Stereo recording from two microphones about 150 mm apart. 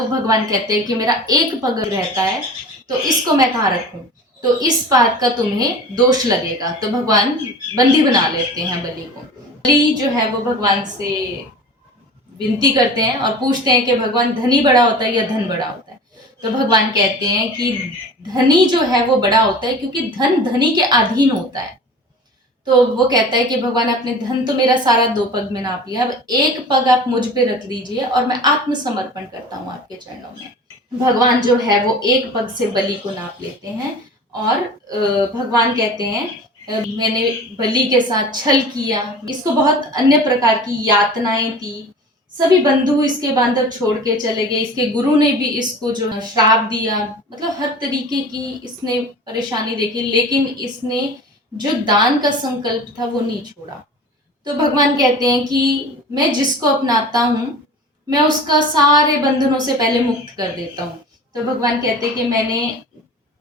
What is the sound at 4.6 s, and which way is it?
A woman's voice, 25° right (ahead or behind).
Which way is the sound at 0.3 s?
25° right (ahead or behind).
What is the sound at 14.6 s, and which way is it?
A woman's voice, 30° right (ahead or behind).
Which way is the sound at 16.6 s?
25° right (ahead or behind).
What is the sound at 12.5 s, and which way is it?
A woman's voice, 25° right (ahead or behind).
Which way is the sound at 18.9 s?
25° right (ahead or behind).